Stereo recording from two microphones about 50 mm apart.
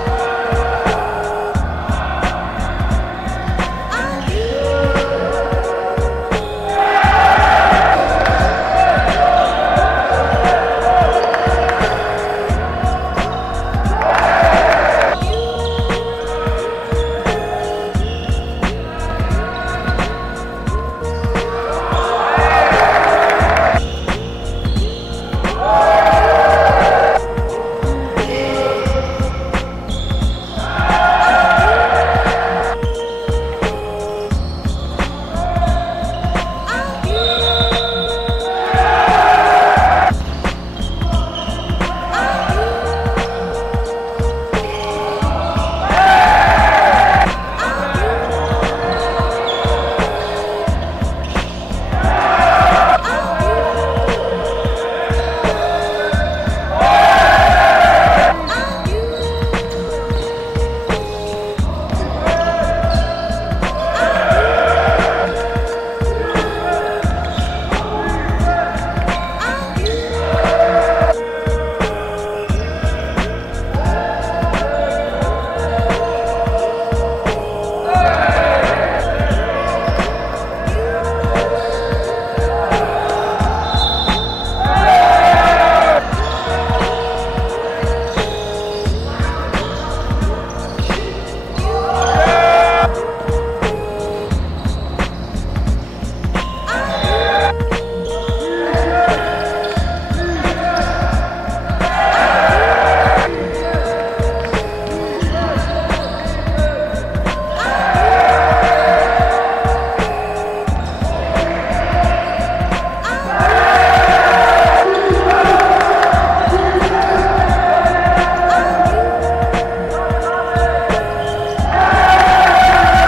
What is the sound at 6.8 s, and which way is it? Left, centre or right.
Music, centre.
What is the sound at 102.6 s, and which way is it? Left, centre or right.
Music, centre.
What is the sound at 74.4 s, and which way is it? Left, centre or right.
Music, centre.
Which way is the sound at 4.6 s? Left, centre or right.
Centre.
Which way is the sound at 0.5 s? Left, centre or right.
Centre.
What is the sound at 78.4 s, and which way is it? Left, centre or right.
Music, centre.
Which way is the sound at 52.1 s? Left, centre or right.
Centre.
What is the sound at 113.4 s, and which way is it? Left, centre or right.
Music, right.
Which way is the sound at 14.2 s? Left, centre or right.
Centre.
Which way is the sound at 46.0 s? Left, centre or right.
Centre.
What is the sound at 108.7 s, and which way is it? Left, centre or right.
Music, centre.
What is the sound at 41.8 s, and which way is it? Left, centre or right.
Music, centre.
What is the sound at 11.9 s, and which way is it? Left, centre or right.
Music, centre.